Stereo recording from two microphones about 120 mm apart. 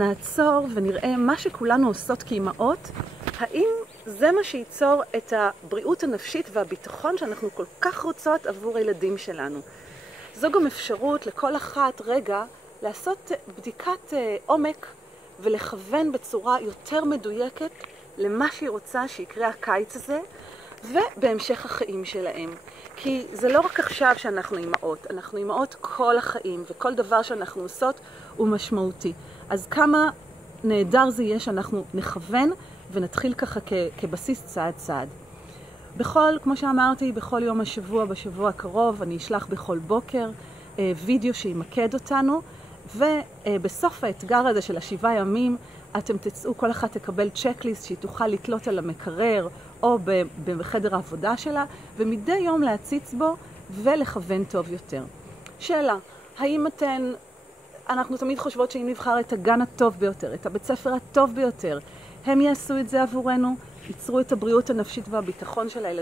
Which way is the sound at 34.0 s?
5° right (ahead or behind).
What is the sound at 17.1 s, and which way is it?
Speech, 40° left (ahead or behind).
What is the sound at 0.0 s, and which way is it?
Speech, centre (ahead or behind).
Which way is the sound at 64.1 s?
5° left (ahead or behind).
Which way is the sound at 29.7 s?
5° right (ahead or behind).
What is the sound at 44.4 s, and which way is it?
Speech, centre (ahead or behind).